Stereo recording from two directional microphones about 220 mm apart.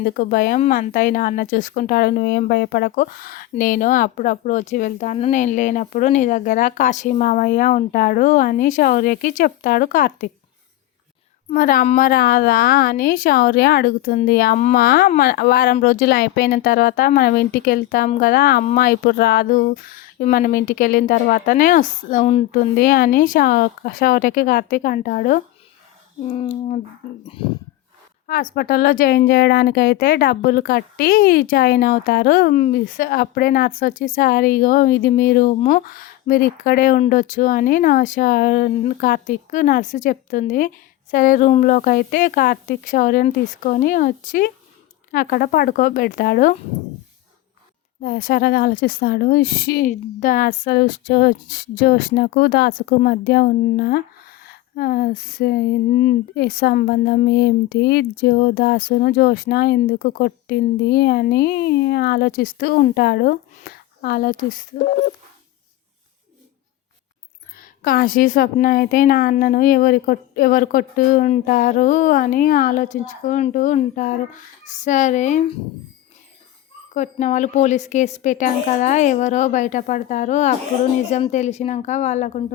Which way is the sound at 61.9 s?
45° left (ahead or behind).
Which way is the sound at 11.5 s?
40° left (ahead or behind).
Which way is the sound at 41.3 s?
35° left (ahead or behind).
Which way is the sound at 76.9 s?
35° left (ahead or behind).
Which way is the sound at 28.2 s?
40° left (ahead or behind).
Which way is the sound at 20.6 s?
40° left (ahead or behind).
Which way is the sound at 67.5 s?
40° left (ahead or behind).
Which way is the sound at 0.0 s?
40° left (ahead or behind).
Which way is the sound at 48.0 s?
45° left (ahead or behind).